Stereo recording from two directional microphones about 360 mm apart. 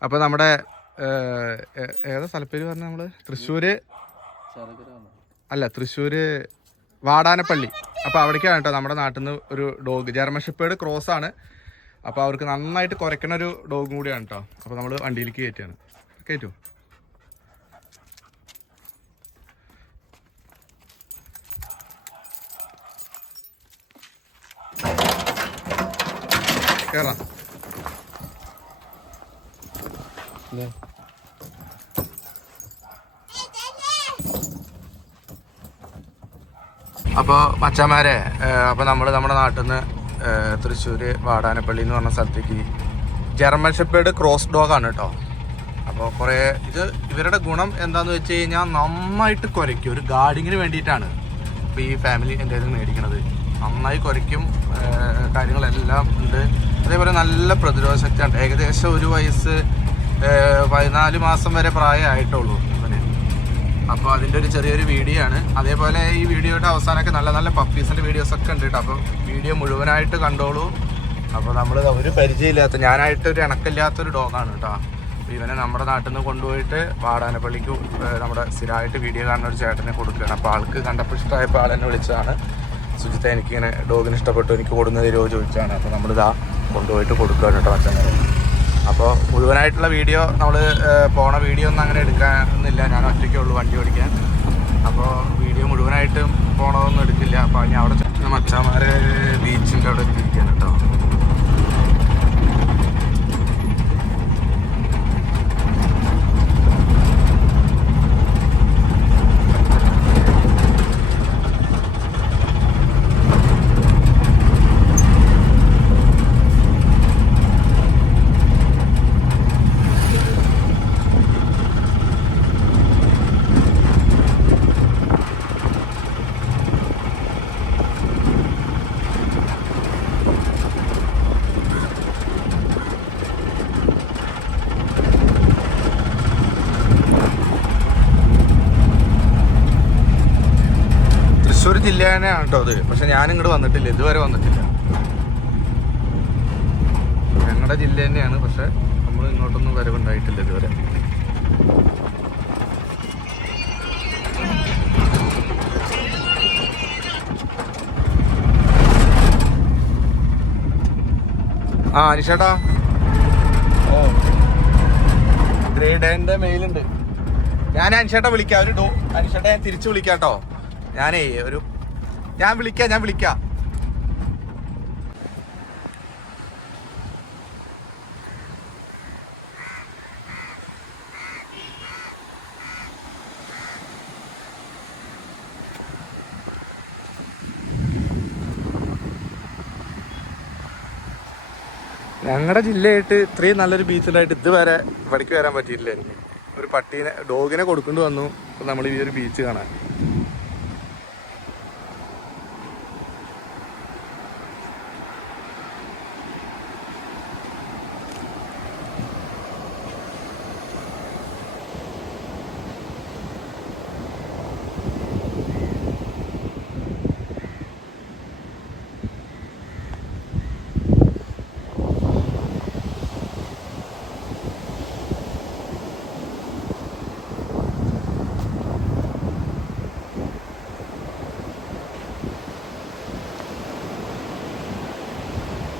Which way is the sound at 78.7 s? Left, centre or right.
Centre.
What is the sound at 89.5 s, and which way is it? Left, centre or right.
Speech, centre.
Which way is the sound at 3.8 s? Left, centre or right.
Centre.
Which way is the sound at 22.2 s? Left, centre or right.
Centre.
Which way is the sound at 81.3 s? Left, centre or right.
Centre.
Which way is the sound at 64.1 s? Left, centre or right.
Centre.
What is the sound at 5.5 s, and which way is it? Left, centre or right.
Speech, centre.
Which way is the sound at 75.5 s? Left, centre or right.
Centre.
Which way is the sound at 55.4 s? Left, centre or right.
Centre.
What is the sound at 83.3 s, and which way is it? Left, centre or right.
Speech, centre.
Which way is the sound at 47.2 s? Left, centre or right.
Centre.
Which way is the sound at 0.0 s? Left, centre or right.
Centre.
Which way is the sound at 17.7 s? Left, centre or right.
Centre.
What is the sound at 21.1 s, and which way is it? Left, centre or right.
Clip-clop, centre.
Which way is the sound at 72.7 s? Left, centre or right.
Centre.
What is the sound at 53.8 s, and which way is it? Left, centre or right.
Speech, centre.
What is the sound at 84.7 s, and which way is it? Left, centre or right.
Speech, centre.